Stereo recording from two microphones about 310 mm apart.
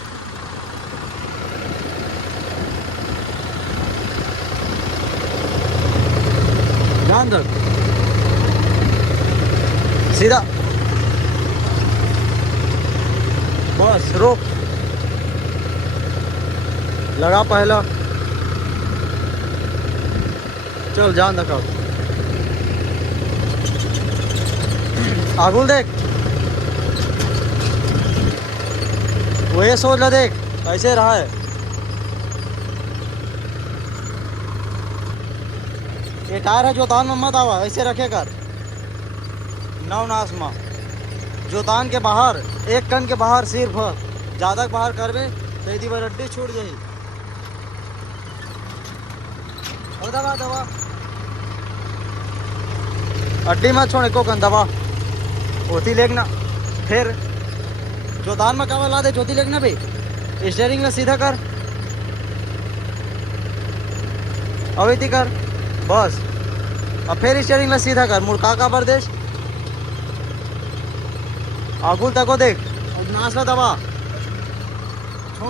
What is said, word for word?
ध्यान रख, सीधा, बस रोक, लगा पहला, चल ध्यान रखा, आगुल देख, वो ये सोच ला, देख ऐसे रहा है, ये टायर है जोतान में मत आवा, ऐसे रखे कर, नवनाश में जोतान के बाहर, एक कन के बाहर सिर्फ, ज़्यादा बाहर करवे तो यदि बार अड्डी छूट जाए, और दबा दबा, अड्डी मत छोड़, एको कन दबा, होती लेगना, फिर जोतान में कावा ला दे, जोती लेगना भी, स्टीयरिंग में सीधा कर, अवेती कर, बस, अब फिर स्टीयरिंग में सीधा कर, मुड़का का बरदेश, आगुल तको देख, नासला दबा,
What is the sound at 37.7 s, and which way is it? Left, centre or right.
Speech, centre.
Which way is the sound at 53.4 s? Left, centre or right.
Centre.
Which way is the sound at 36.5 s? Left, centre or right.
Centre.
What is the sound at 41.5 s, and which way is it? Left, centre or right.
Speech, centre.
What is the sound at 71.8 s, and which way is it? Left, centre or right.
Speech, centre.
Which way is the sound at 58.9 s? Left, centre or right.
Centre.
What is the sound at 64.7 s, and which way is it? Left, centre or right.
Speech, centre.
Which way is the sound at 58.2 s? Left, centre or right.
Centre.